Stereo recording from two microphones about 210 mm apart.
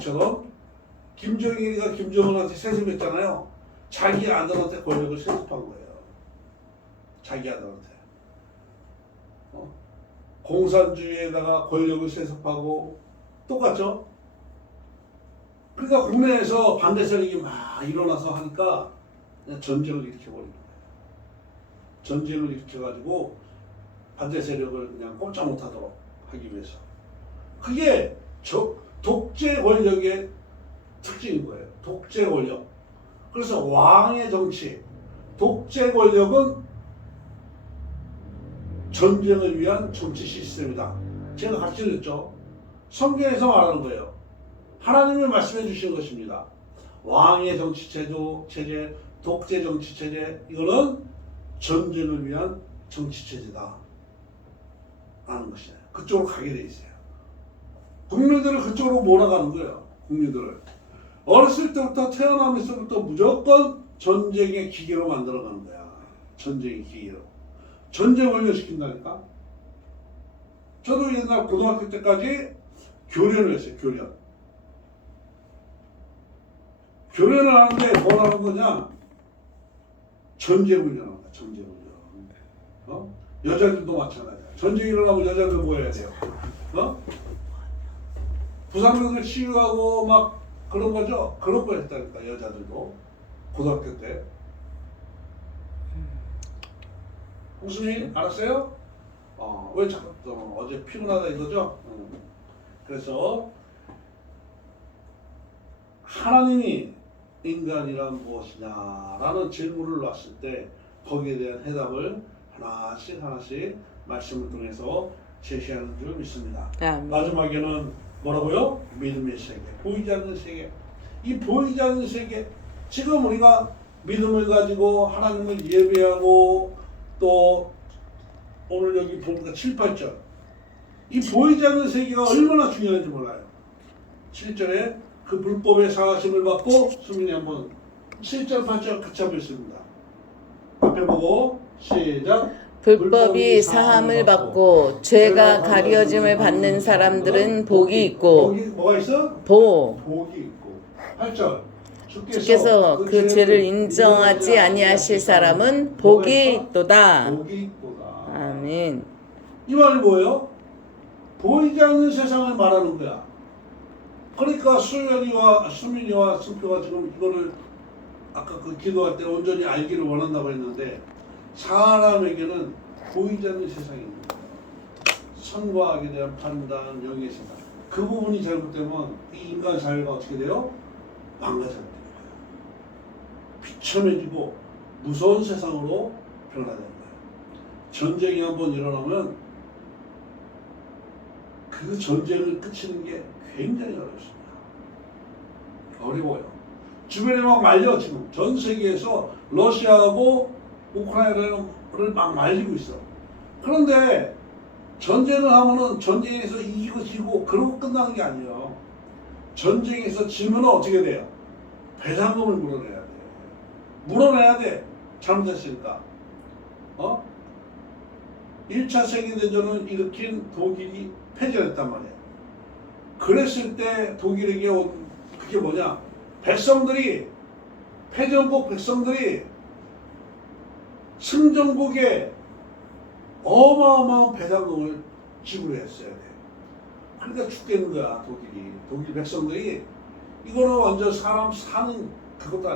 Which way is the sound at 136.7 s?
35° right (ahead or behind).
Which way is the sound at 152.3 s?
35° right (ahead or behind).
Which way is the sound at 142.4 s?
35° right (ahead or behind).